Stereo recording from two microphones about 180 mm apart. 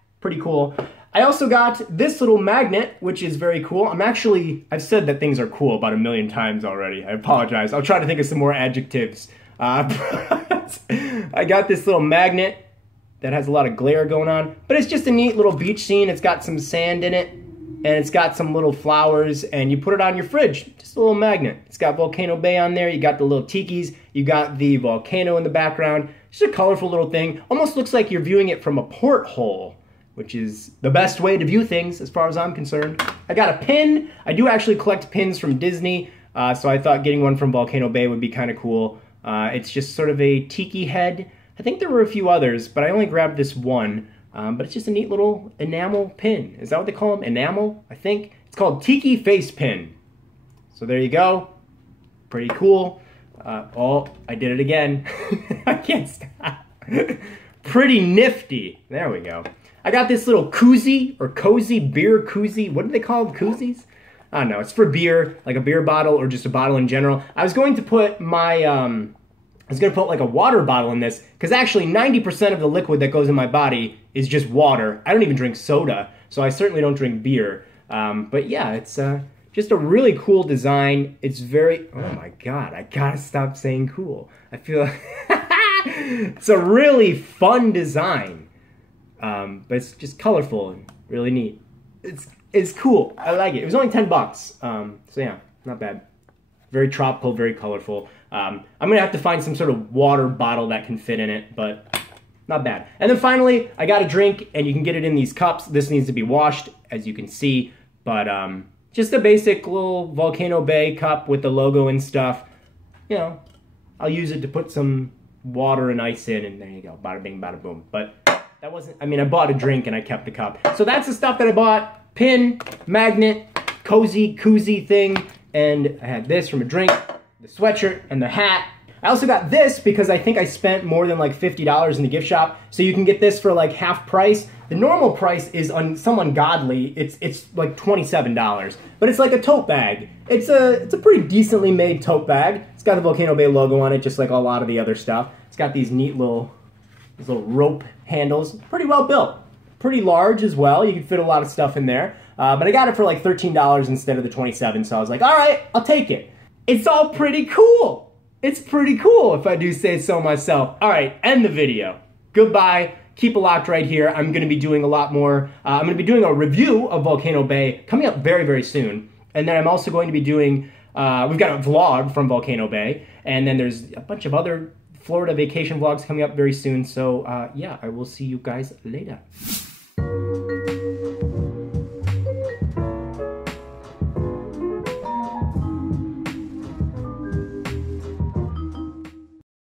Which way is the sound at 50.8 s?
Centre (ahead or behind).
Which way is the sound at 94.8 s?
10° right (ahead or behind).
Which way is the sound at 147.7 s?
15° right (ahead or behind).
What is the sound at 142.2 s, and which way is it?
Speech, 20° right (ahead or behind).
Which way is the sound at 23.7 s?
Centre (ahead or behind).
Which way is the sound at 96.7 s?
10° right (ahead or behind).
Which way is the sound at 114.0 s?
5° right (ahead or behind).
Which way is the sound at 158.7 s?
10° right (ahead or behind).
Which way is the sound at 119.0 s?
5° right (ahead or behind).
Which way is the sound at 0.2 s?
5° right (ahead or behind).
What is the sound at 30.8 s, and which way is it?
Speech, 5° left (ahead or behind).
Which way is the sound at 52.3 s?
Centre (ahead or behind).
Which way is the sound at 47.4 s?
Centre (ahead or behind).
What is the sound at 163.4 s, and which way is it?
Speech, 5° right (ahead or behind).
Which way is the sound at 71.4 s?
5° right (ahead or behind).